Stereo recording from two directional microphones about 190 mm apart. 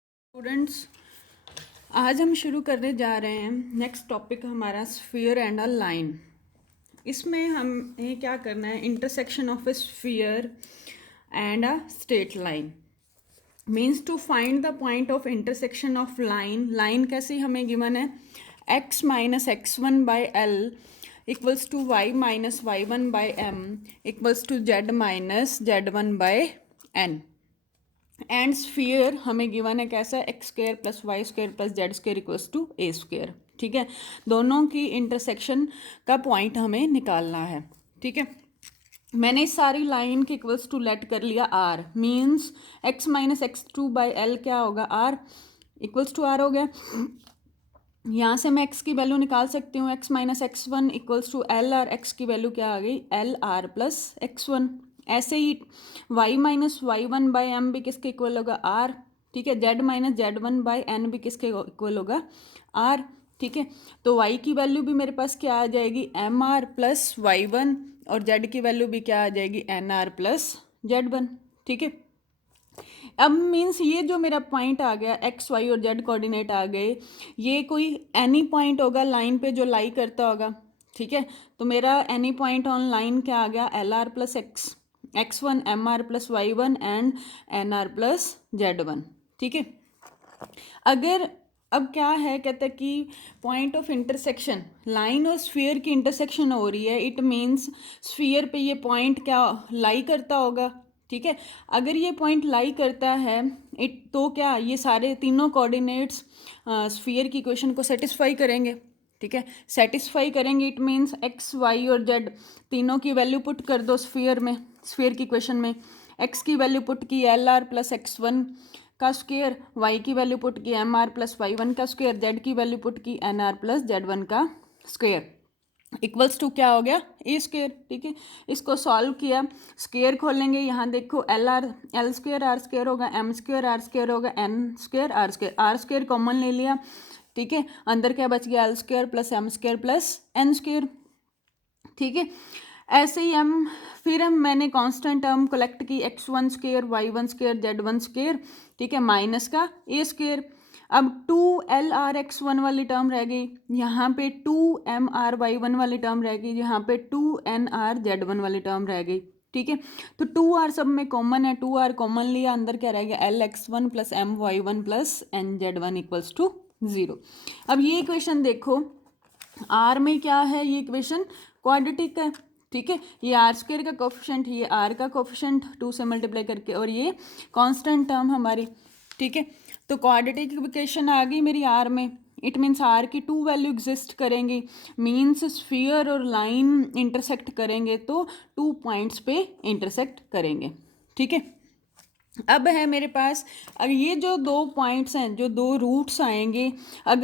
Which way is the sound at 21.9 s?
45° left (ahead or behind).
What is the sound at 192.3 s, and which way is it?
A woman's voice, 50° left (ahead or behind).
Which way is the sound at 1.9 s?
50° left (ahead or behind).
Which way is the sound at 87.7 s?
30° left (ahead or behind).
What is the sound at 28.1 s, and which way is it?
A woman's voice, 40° left (ahead or behind).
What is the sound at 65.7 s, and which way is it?
A woman's voice, 30° left (ahead or behind).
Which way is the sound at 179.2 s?
40° left (ahead or behind).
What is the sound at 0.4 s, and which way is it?
A woman's voice, 50° left (ahead or behind).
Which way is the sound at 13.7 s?
45° left (ahead or behind).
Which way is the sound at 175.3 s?
20° left (ahead or behind).